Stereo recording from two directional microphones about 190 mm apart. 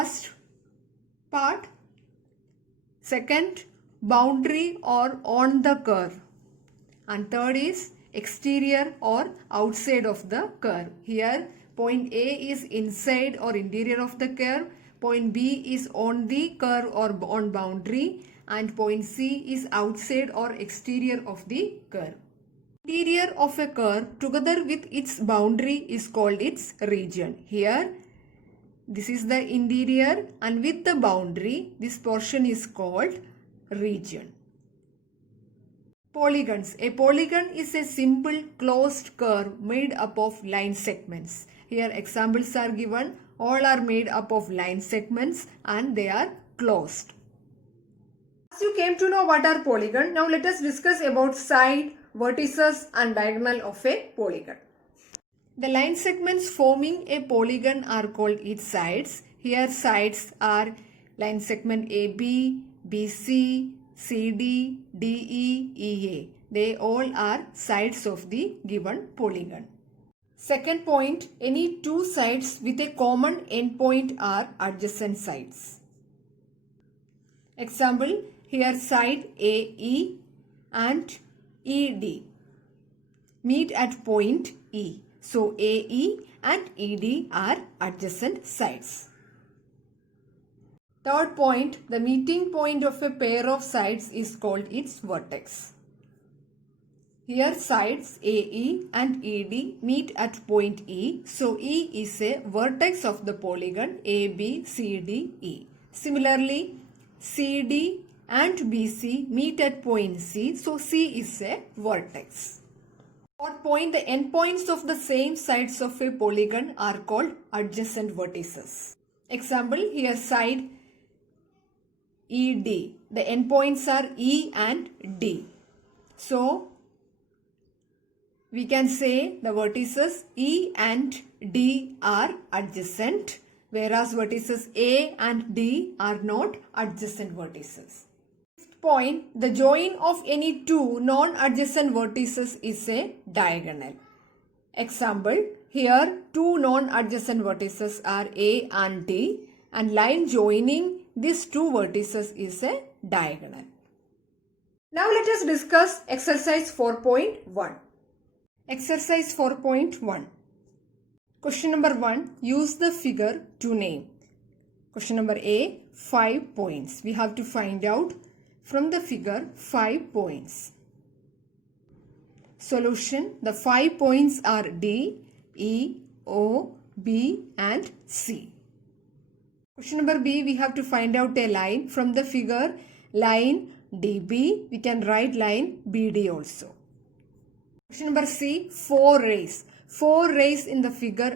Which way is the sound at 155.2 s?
15° right (ahead or behind).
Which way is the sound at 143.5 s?
30° right (ahead or behind).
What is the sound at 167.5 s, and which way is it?
A woman's voice, 40° right (ahead or behind).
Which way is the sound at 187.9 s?
45° right (ahead or behind).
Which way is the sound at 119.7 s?
30° right (ahead or behind).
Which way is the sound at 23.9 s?
45° right (ahead or behind).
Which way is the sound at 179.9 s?
40° right (ahead or behind).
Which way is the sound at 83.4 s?
35° right (ahead or behind).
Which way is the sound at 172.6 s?
40° right (ahead or behind).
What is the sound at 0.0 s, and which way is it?
A woman's voice, 45° right (ahead or behind).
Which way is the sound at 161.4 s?
35° right (ahead or behind).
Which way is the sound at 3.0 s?
45° right (ahead or behind).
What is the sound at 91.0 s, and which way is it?
A woman's voice, 25° right (ahead or behind).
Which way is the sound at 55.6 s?
40° right (ahead or behind).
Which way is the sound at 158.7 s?
40° right (ahead or behind).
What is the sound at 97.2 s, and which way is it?
A woman's voice, 30° right (ahead or behind).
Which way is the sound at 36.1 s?
45° right (ahead or behind).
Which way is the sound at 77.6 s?
30° right (ahead or behind).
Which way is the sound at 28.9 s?
50° right (ahead or behind).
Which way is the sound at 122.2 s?
30° right (ahead or behind).